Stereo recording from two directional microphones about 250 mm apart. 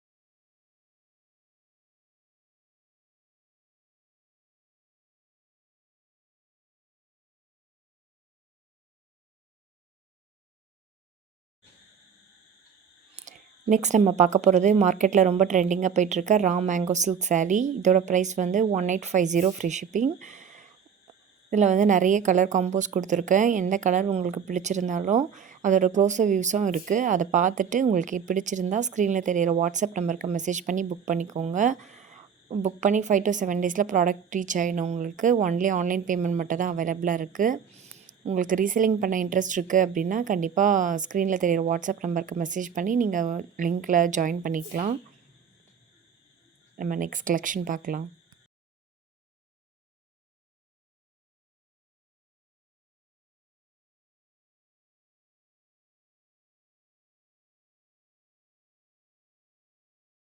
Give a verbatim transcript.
Next நம்ம பார்க்க போகிறது மார்க்கெட்டில் ரொம்ப ட்ரெண்டிங்காக போயிட்டுருக்க ரா மேங்கோ சில்க் சாரீ. இதோட ப்ரைஸ் வந்து one eight five zero free shipping. இதில் வந்து நிறைய கலர் காம்போஸ் கொடுத்துருக்கேன். எந்த கலர் உங்களுக்கு பிடிச்சிருந்தாலும் அதோட க்ளோஸர் வியூஸும் இருக்குது. அதை பார்த்துட்டு உங்களுக்கு பிடிச்சிருந்தா ஸ்க்ரீனில் தெரியிற வாட்ஸ்அப் நம்பருக்கு மெசேஜ் பண்ணி புக் பண்ணிக்கோங்க. புக் பண்ணி ஃபைவ் டு செவன் டேஸில் ப்ராடக்ட் ரீச் ஆகிடும். உங்களுக்கு ஒன்லி ஆன்லைன் பேமெண்ட் மட்டும் தான் அவைலபிளாக இருக்குது. உங்களுக்கு ரீசெல்லிங் பண்ண இன்ட்ரெஸ்ட் இருக்குது அப்படின்னா கண்டிப்பாக ஸ்க்ரீனில் தெரியிற வாட்ஸ்அப் நம்பருக்கு மெசேஜ் பண்ணி நீங்கள் லிங்க்கில் ஜாயின் பண்ணிக்கலாம். நம்ம நெக்ஸ்ட் கலெக்ஷன் பார்க்கலாம்.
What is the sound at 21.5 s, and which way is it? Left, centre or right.
A woman's voice, right.